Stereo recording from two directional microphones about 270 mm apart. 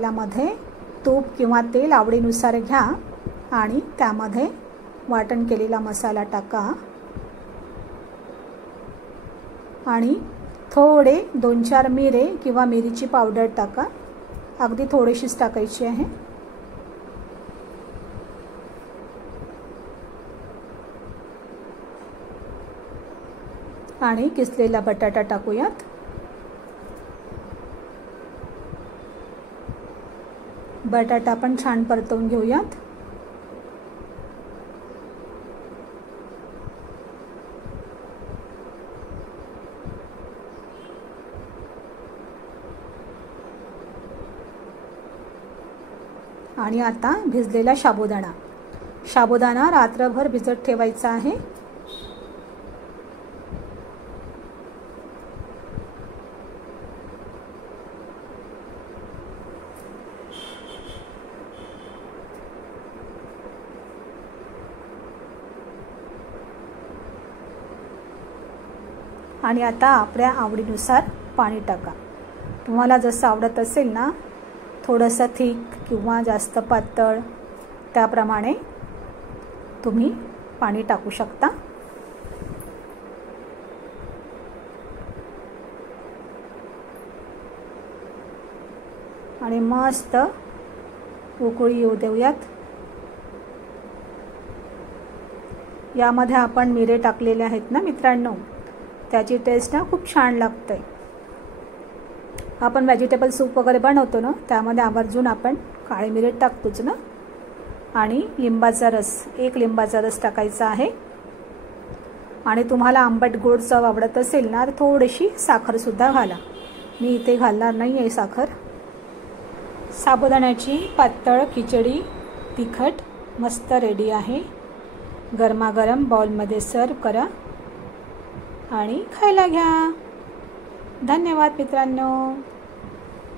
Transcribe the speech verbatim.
त्यामध्ये तूप किंवा तेल आवडीनुसार घ्या आणि त्यामध्ये वाटण केलेला मसाला टाका आणि थोडे दोन चार मिरे किंवा मिरीची पावडर टाका, अगदी थोडीशीच टाकायची आहे। आणि किसलेला बटाटा टाकूयात। बटाटा पण छान परतवून घेऊयात। आणि आता भिजलेला साबुदाणा साबुदाणा रात्रभर भिजत ठेवायचा आहे। आणि आता आपल्या आवडीनुसार पाणी टाका। तुम्हाला जसं आवडत असेल ना, थोडंसं थिक किंवा जास्त पातळ, त्याप्रमाणे तुम्ही पाणी टाकू शकता। आणि मस्त उकळी येऊ देऊयात। यामध्ये आपण मिरे टाकलेले आहेत ना मित्रांनो, त्याची टेस्ट ना खूप छान लागते। आपण व्हेजिटेबल सूप वगैरे बनवतो ना, त्यामध्ये आवर्जून आपण काळे मिरे टाकतोच ना। आणि लिंबाचा रस, एक लिंबाचा रस टाकायचा आहे। आणि तुम्हाला आंबट गोड चव आवडत असेल ना, तर थोडीशी साखर सुद्धा घाला। मी इथे घालणार नाही आहे साखर। साबुदाण्याची पातळ खिचडी तिखट मस्त रेडी आहे। गरमागरम बाउलमध्ये सर्व करा आणि खायला घ्या। धन्यवाद मित्रांनो।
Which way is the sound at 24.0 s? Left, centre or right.
Centre.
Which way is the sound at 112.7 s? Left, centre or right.
Centre.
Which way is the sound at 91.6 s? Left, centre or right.
Centre.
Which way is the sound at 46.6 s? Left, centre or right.
Centre.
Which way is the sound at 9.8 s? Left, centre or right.
Centre.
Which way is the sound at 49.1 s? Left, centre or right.
Centre.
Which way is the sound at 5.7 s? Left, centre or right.
Centre.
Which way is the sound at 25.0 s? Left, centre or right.
Right.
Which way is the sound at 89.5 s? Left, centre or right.
Centre.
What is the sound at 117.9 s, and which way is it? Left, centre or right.
A woman's voice, centre.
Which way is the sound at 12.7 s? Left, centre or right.
Centre.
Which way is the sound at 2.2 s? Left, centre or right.
Centre.